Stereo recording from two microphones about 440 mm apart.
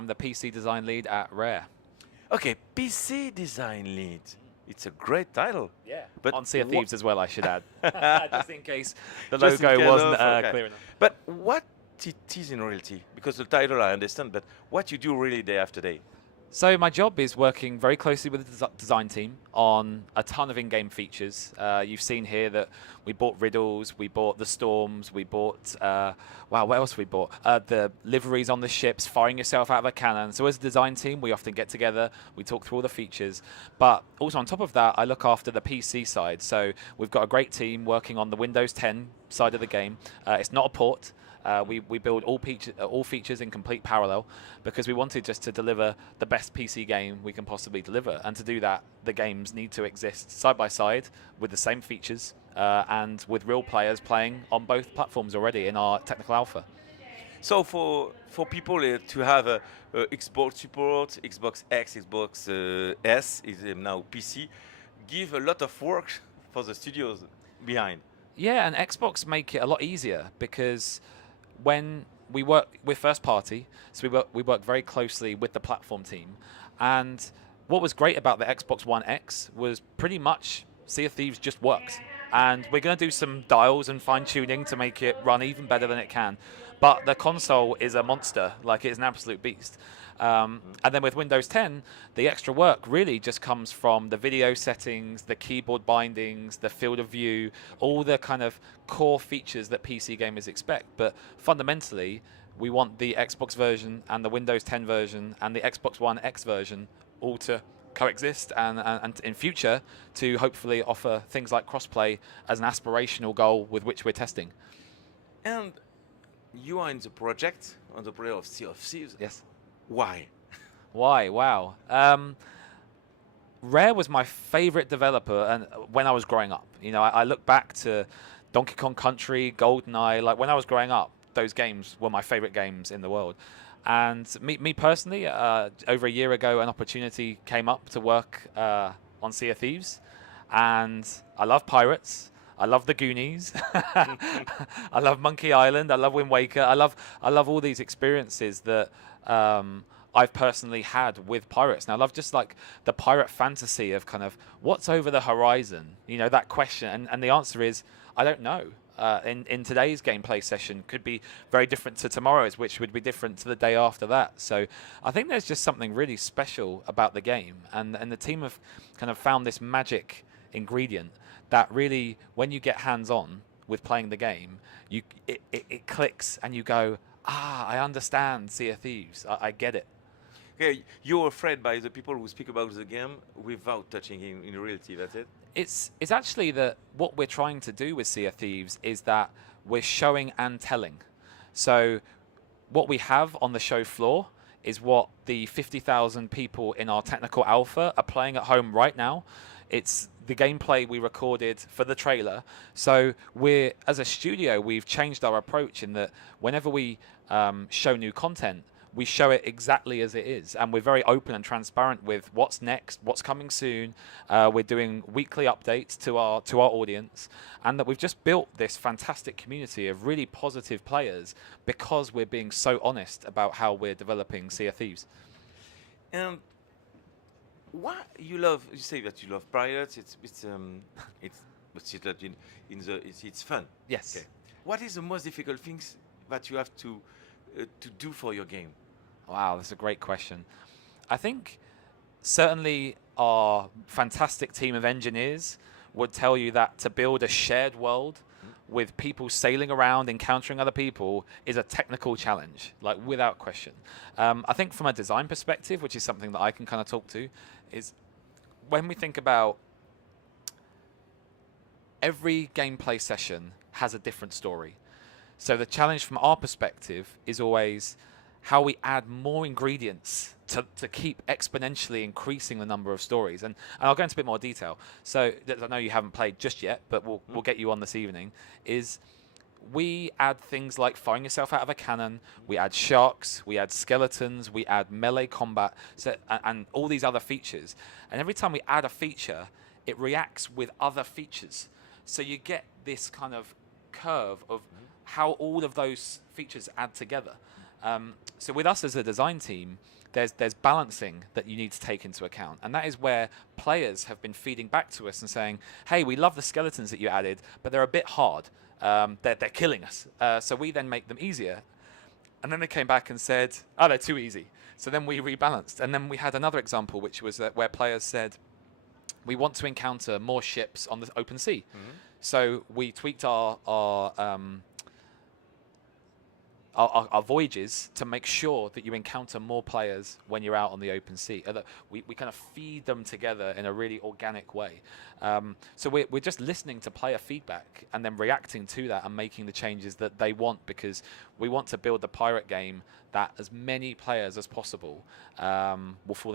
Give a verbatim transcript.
the P C design lead at Rare. Okay, P C design lead. It's a great title. Yeah, but on Sea of Thieves as well, I should add, just in case the just logo wasn't uh, okay. clear enough. But what it is in reality, because the title I understand, but what you do really day after day? So my job is working very closely with the des design team on a ton of in-game features. Uh, you've seen here that we bought Riddles, we bought the Storms, we bought, uh, wow, what else we bought? Uh, the liveries on the ships, firing yourself out of a cannon. So as a design team, we often get together, we talk through all the features. But also on top of that, I look after the P C side. So we've got a great team working on the Windows ten side of the game. Uh, it's not a port. Uh, we, we build all, uh, all features in complete parallel because we wanted just to deliver the best P C game we can possibly deliver. And to do that, the games need to exist side by side with the same features uh, and with real players playing on both platforms already in our technical alpha. So for, for people uh, to have a, a Xbox support, Xbox X, Xbox uh, S is uh, now P C, give a lot of work for the studios behind. Yeah, and Xbox make it a lot easier because when we work with first party, so we work, we work very closely with the platform team. And what was great about the Xbox One X was pretty much Sea of Thieves just worked. And we're going to do some dials and fine tuning to make it run even better than it can. But the console is a monster, like it's an absolute beast. Um, and then with Windows ten, the extra work really just comes from the video settings, the keyboard bindings, the field of view, all the kind of core features that P C gamers expect. But fundamentally, we want the Xbox version and the Windows ten version and the Xbox One X version all to coexist and, and, and in future to hopefully offer things like crossplay as an aspirational goal with which we're testing. And you are in the project, on the project of Sea of Thieves. Yes. Why? Why? Wow. Um, Rare was my favorite developer and when I was growing up. You know, I, I look back to Donkey Kong Country, GoldenEye. Like when I was growing up, those games were my favorite games in the world. And me, me personally, uh, over a year ago, an opportunity came up to work uh, on Sea of Thieves. And I love pirates. I love the Goonies. I love Monkey Island. I love Wind Waker. I love, I love all these experiences that um, I've personally had with pirates. And I love just like the pirate fantasy of kind of what's over the horizon, you know, that question. And, and the answer is, I don't know. Uh, in, in today's gameplay session could be very different to tomorrow's, which would be different to the day after that. So I think there's just something really special about the game. And, and the team have kind of found this magic ingredient that really, when you get hands-on with playing the game, you it, it, it clicks and you go, ah, I understand Sea of Thieves. I, I get it. Okay, you're afraid by the people who speak about the game without touching in, in reality, that's it? It's, it's actually that what we're trying to do with Sea of Thieves is that we're showing and telling. So what we have on the show floor is what the fifty thousand people in our technical alpha are playing at home right now. It's the gameplay we recorded for the trailer. So we're, as a studio, we've changed our approach in that whenever we um, show new content, we show it exactly as it is, and we're very open and transparent with what's next, what's coming soon. Uh, we're doing weekly updates to our to our audience, and that we've just built this fantastic community of really positive players because we're being so honest about how we're developing Sea of Thieves. Um, why you love? You say that you love pirates. It's it's um it's what's it that in in the it's, it's fun. Yes. Okay. What is the most difficult things that you have to uh, to do for your game? Wow, that's a great question. I think certainly our fantastic team of engineers would tell you that to build a shared world mm-hmm. with people sailing around, encountering other people, is a technical challenge, like without question. Um, I think from a design perspective, which is something that I can kind of talk to, is when we think about every gameplay session has a different story. So the challenge from our perspective is always how we add more ingredients to, to keep exponentially increasing the number of stories. And, and I'll go into a bit more detail. So that I know you haven't played just yet, but we'll, we'll get you on this evening, is we add things like firing yourself out of a cannon, we add sharks, we add skeletons, we add melee combat, so, and, and all these other features. And every time we add a feature, it reacts with other features. So you get this kind of curve of how all of those features add together. Um, so with us as a design team, there's there's balancing that you need to take into account, and that is where players have been feeding back to us and saying, hey, we love the skeletons that you added, but they're a bit hard. Um, they're, they're killing us. Uh, so we then make them easier. And then they came back and said, oh, they're too easy. So then we rebalanced. And then we had another example, which was that where players said, we want to encounter more ships on the open sea. Mm-hmm. So we tweaked our... our um, Our, our, our voyages to make sure that you encounter more players when you're out on the open sea. Uh, we, we kind of feed them together in a really organic way. Um, so we're, we're just listening to player feedback and then reacting to that and making the changes that they want, because we want to build the pirate game that as many players as possible um, will fall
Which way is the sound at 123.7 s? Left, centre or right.
Right.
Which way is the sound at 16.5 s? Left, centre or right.
Right.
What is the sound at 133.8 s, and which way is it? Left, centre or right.
Speech, right.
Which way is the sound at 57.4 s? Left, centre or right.
Left.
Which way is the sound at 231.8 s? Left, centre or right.
Left.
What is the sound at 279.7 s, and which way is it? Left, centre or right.
Speech, right.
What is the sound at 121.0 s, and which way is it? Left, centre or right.
Speech, right.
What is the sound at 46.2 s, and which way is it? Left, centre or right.
Speech, right.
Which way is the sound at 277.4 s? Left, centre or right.
Right.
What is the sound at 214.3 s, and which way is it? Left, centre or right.
Speech, right.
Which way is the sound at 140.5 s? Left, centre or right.
Right.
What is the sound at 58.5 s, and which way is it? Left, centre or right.
Speech, left.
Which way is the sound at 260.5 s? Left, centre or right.
Right.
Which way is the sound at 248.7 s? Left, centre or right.
Right.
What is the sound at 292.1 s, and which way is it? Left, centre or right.
Speech, right.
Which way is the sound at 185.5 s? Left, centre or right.
Right.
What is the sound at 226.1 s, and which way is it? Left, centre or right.
Speech, left.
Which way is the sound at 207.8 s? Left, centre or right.
Right.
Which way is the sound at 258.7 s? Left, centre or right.
Right.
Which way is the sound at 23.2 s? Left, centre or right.
Right.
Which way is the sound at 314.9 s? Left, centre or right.
Right.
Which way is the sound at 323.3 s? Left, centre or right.
Right.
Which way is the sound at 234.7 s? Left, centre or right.
Left.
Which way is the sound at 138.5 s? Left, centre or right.
Right.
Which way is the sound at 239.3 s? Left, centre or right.
Right.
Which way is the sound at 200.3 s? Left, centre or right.
Right.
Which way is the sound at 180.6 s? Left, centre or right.
Left.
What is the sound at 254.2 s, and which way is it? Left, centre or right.
Speech, right.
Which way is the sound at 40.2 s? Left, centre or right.
Right.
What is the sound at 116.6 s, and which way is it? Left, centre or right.
A man's voice, left.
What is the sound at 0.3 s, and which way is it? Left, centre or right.
Speech, right.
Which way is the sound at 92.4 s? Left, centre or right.
Right.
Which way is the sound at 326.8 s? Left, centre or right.
Right.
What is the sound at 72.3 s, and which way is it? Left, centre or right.
A man's voice, right.